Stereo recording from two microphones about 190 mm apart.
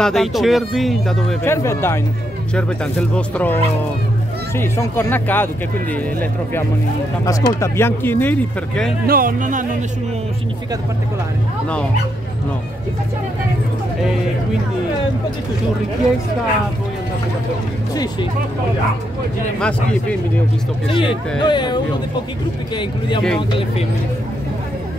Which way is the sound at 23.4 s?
30° left (ahead or behind).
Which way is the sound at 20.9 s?
25° left (ahead or behind).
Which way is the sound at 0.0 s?
Centre (ahead or behind).